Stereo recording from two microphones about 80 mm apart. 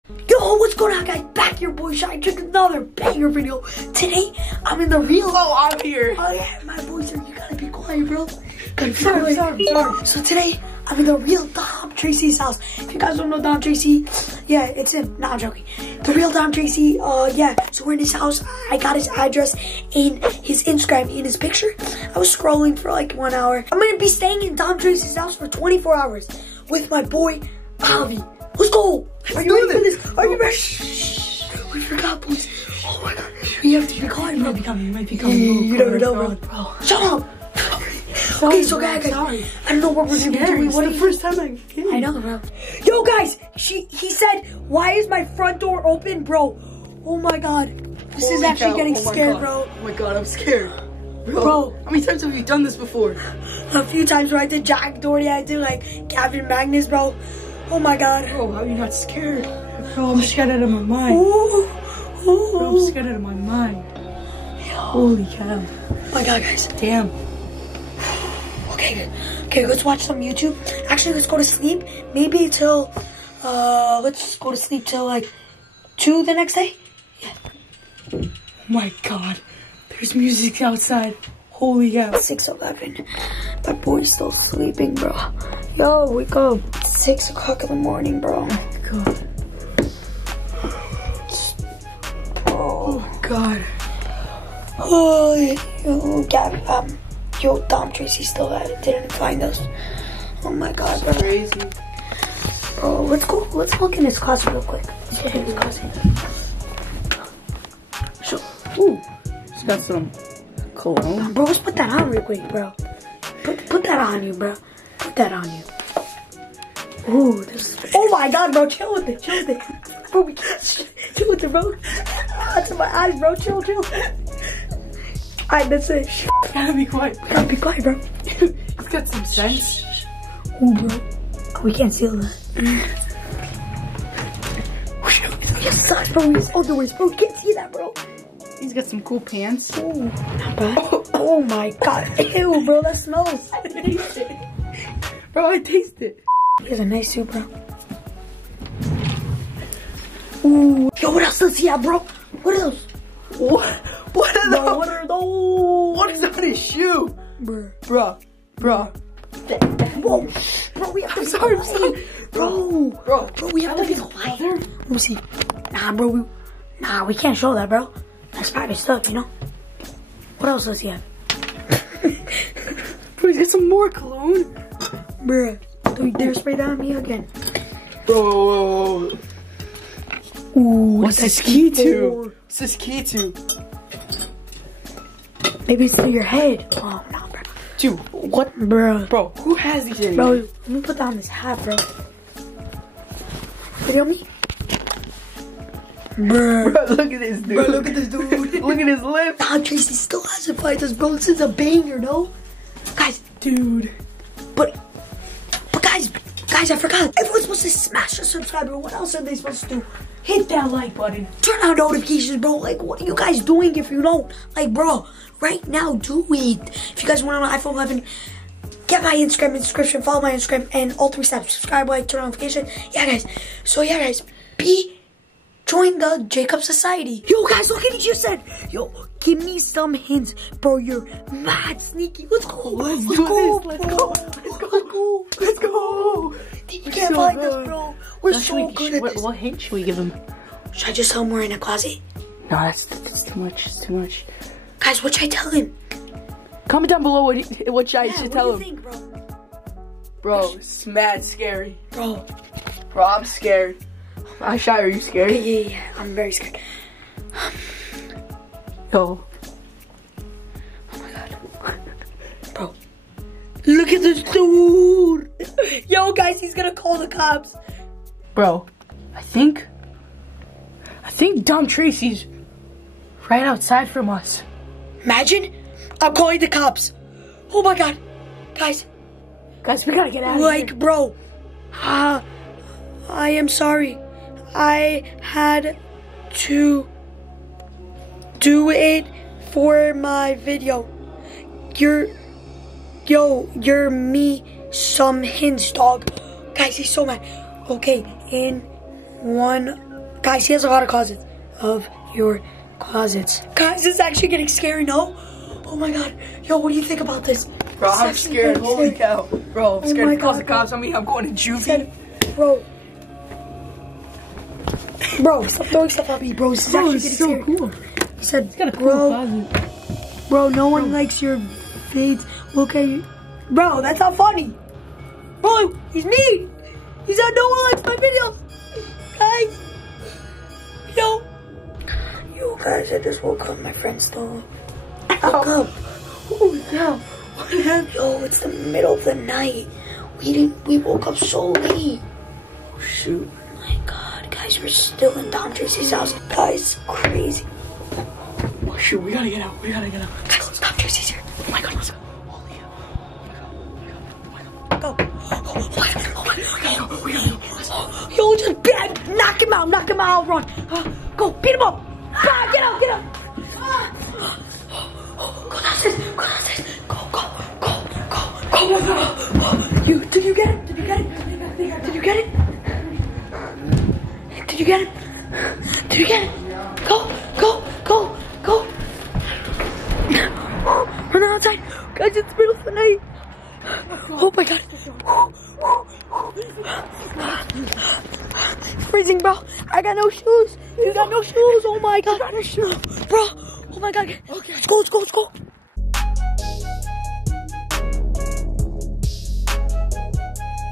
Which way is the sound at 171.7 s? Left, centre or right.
Left.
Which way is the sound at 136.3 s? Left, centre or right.
Left.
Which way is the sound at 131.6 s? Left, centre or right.
Right.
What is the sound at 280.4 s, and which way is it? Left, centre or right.
A woman's voice, centre.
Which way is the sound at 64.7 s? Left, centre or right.
Left.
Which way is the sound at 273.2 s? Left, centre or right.
Left.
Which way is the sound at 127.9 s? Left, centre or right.
Left.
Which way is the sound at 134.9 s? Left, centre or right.
Left.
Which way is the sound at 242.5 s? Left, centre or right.
Left.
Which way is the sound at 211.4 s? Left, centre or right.
Centre.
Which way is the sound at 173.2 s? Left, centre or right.
Right.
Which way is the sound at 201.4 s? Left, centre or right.
Centre.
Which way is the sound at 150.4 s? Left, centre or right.
Left.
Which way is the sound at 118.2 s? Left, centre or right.
Left.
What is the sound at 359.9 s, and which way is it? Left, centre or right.
Speech, left.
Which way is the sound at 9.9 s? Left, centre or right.
Left.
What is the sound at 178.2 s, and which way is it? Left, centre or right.
Speech, right.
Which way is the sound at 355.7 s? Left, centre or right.
Centre.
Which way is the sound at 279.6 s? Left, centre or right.
Left.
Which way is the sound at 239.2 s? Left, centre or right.
Left.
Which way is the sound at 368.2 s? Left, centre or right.
Left.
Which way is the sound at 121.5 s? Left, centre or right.
Left.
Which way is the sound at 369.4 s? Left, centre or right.
Left.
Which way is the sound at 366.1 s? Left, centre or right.
Left.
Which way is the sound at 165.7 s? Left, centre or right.
Left.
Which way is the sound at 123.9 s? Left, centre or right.
Left.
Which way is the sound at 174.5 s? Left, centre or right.
Left.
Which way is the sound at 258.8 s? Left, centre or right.
Left.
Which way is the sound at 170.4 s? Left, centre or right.
Left.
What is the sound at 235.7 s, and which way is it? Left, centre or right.
Music, left.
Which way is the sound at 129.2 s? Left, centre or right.
Left.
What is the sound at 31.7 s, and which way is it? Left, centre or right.
A woman's voice, left.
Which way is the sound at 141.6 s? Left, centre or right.
Left.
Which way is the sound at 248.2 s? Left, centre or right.
Left.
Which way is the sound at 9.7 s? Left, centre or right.
Centre.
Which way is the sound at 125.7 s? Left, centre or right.
Centre.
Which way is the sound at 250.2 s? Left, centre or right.
Left.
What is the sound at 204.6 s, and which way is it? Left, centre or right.
Music, centre.